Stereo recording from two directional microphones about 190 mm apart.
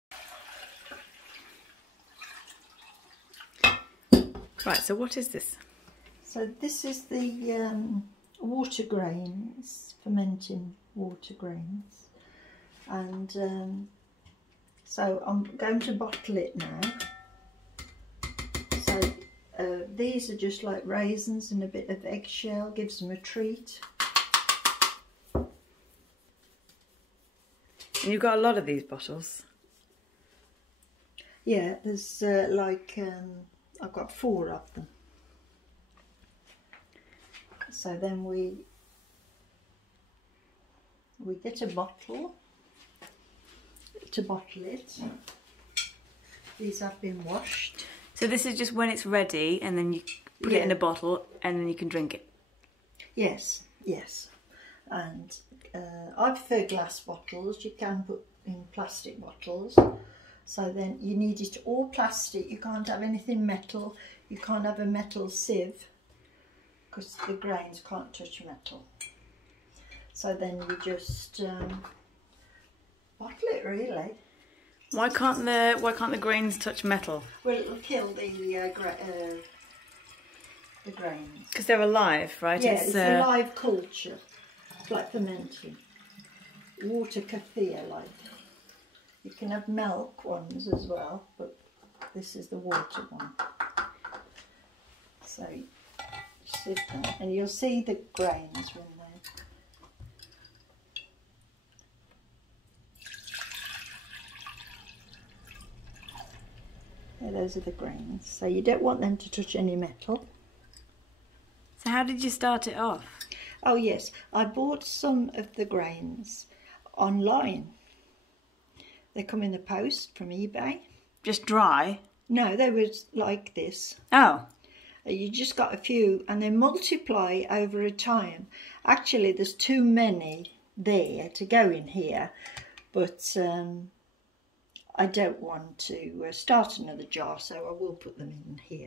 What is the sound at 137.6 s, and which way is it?
Speech, 40° right (ahead or behind).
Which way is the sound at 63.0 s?
65° right (ahead or behind).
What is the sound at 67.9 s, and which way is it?
Speech, 40° right (ahead or behind).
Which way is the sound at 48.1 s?
5° right (ahead or behind).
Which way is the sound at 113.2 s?
60° right (ahead or behind).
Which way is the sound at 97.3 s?
40° right (ahead or behind).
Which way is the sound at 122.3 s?
60° right (ahead or behind).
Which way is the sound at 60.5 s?
45° right (ahead or behind).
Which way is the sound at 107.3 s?
35° right (ahead or behind).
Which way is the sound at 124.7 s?
60° right (ahead or behind).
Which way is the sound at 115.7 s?
60° right (ahead or behind).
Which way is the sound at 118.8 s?
60° right (ahead or behind).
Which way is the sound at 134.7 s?
65° right (ahead or behind).